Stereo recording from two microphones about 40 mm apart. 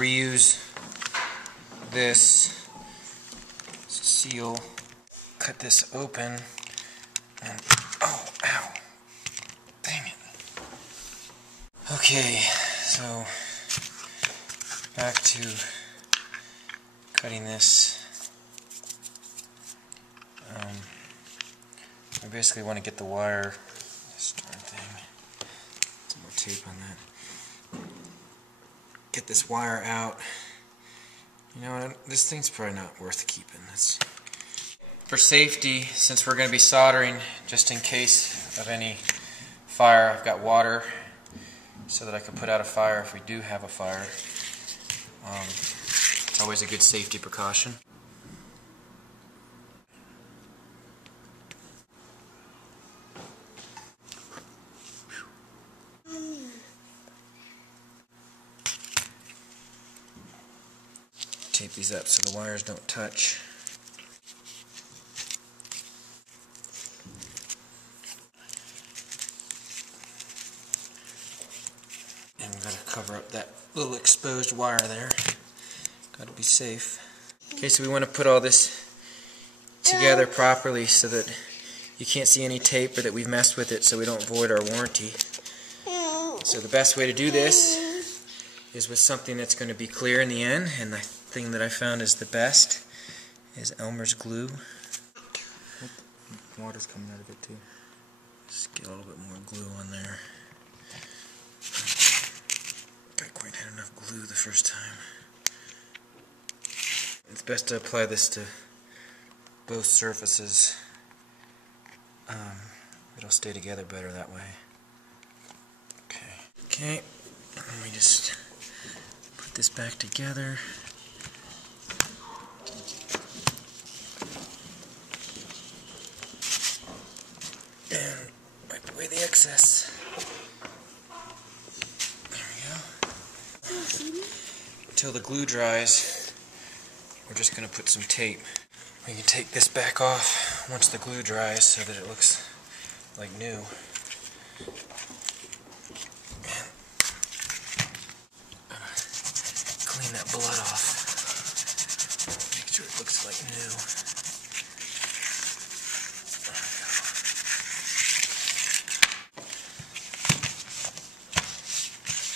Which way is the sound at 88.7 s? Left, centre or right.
Centre.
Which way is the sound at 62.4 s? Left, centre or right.
Centre.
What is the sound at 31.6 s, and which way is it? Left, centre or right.
Speech, centre.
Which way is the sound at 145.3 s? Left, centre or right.
Centre.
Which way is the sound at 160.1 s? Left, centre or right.
Centre.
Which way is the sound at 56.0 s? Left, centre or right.
Left.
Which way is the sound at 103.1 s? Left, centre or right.
Centre.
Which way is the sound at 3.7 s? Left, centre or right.
Centre.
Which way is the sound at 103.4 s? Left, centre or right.
Centre.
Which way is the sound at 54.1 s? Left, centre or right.
Centre.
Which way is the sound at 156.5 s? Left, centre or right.
Centre.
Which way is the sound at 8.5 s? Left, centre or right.
Right.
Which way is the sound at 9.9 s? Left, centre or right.
Centre.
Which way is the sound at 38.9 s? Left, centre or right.
Right.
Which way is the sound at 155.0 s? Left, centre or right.
Centre.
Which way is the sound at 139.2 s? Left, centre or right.
Centre.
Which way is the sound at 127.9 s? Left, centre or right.
Centre.